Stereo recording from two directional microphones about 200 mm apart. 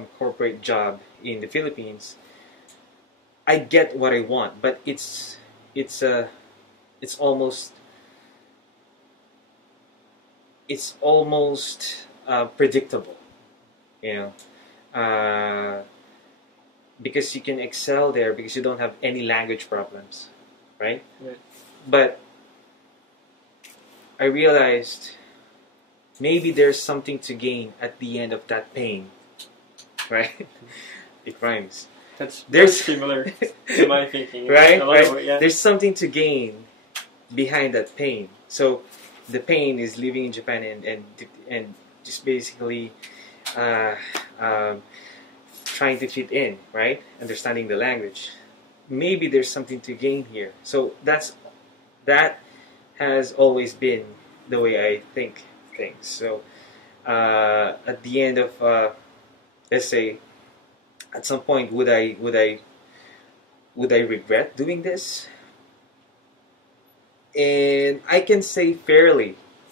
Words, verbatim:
corporate job in the Philippines, I get what I want, but it's it's uh, it's almost it's almost uh, predictable, you know, uh, because you can excel there because you don't have any language problems, right? Right. But I realized maybe there's something to gain at the end of that pain, right? It rhymes. That's there's similar to my thinking, right? right? Way, yeah. There's something to gain behind that pain. So the pain is living in Japan and and and just basically uh, um, trying to fit in, right? Understanding the language. Maybe there's something to gain here. So that's that has always been the way I think things. So uh, at the end of uh, let's say, at some point, would I would I would I regret doing this? And I can say fairly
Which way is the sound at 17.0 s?
70° left (ahead or behind).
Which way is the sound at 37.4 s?
70° left (ahead or behind).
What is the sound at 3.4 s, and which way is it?
Speech, 70° left (ahead or behind).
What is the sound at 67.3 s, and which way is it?
Speech, 70° left (ahead or behind).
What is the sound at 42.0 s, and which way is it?
Speech, 70° left (ahead or behind).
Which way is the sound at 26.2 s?
65° left (ahead or behind).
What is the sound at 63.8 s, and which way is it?
Speech, 70° left (ahead or behind).